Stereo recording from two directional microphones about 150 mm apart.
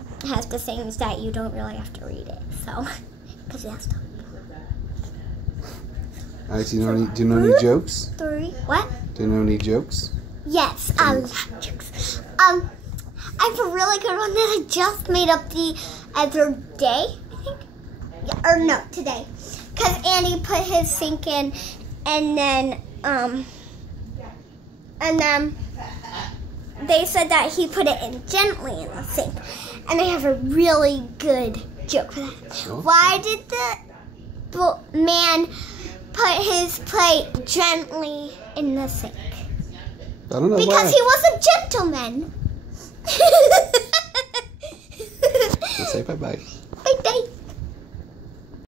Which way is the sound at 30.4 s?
Centre (ahead or behind).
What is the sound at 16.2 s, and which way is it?
A child's voice, 5° left (ahead or behind).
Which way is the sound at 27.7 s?
5° right (ahead or behind).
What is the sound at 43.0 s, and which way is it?
Laughter, centre (ahead or behind).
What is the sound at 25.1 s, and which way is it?
A child's voice, 10° right (ahead or behind).